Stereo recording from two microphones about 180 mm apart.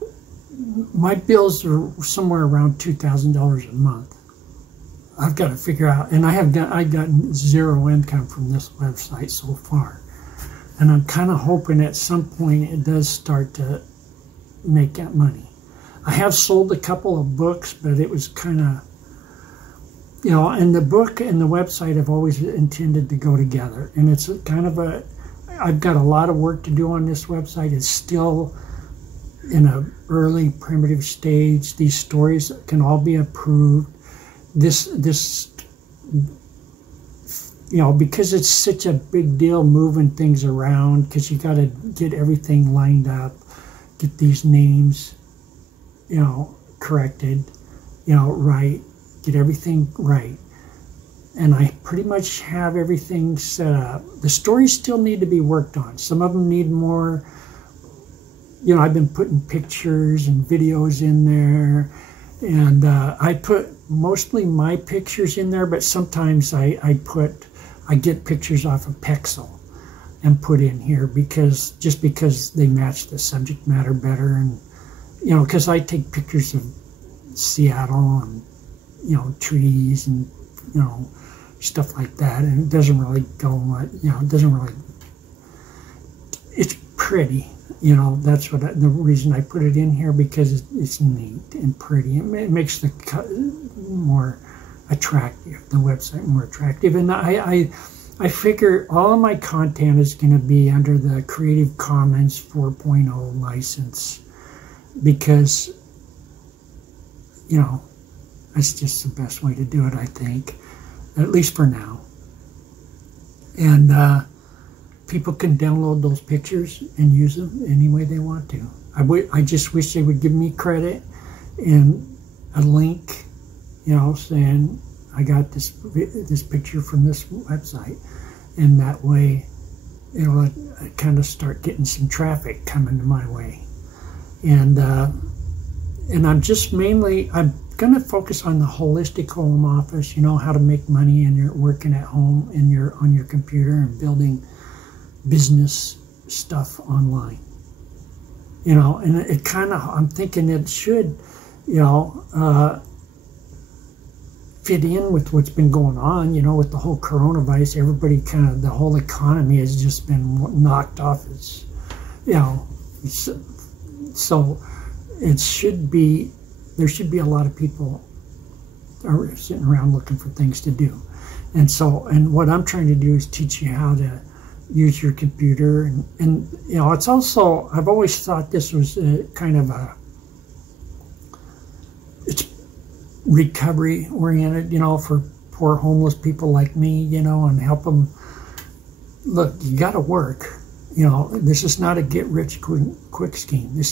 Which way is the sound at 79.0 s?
15° right (ahead or behind).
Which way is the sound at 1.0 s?
20° right (ahead or behind).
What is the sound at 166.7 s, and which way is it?
Speech, 10° right (ahead or behind).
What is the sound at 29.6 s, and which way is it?
Speech, 10° right (ahead or behind).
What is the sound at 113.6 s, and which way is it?
Speech, 15° right (ahead or behind).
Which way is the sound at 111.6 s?
5° right (ahead or behind).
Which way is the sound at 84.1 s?
15° right (ahead or behind).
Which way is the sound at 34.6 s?
20° right (ahead or behind).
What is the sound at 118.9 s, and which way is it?
Speech, 10° right (ahead or behind).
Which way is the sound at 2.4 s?
5° right (ahead or behind).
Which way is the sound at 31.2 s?
20° right (ahead or behind).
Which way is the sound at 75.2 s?
15° right (ahead or behind).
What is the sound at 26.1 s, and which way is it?
Speech, 10° right (ahead or behind).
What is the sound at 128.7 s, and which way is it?
Speech, 10° right (ahead or behind).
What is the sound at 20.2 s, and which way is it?
Speech, 15° right (ahead or behind).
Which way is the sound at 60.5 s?
10° right (ahead or behind).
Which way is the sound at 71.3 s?
15° right (ahead or behind).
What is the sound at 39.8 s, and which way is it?
Speech, 20° right (ahead or behind).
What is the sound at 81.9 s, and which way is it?
Speech, 15° right (ahead or behind).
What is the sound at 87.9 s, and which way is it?
Speech, 10° right (ahead or behind).